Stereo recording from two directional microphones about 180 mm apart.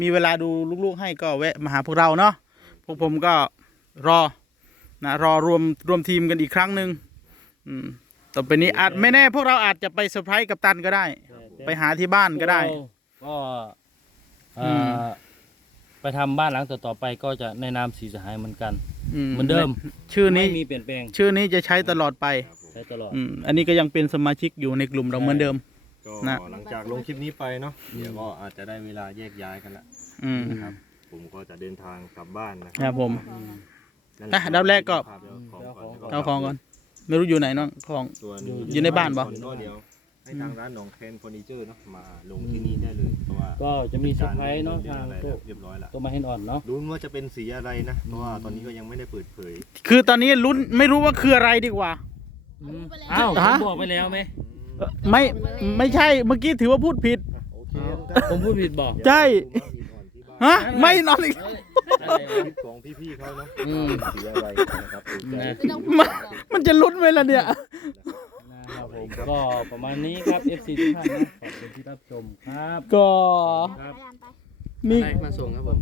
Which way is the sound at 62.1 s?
10° left (ahead or behind).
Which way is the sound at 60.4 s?
5° left (ahead or behind).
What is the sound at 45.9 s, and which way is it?
Speech, 50° left (ahead or behind).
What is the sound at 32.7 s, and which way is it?
Speech, 25° right (ahead or behind).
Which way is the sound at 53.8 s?
55° left (ahead or behind).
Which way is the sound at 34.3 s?
Centre (ahead or behind).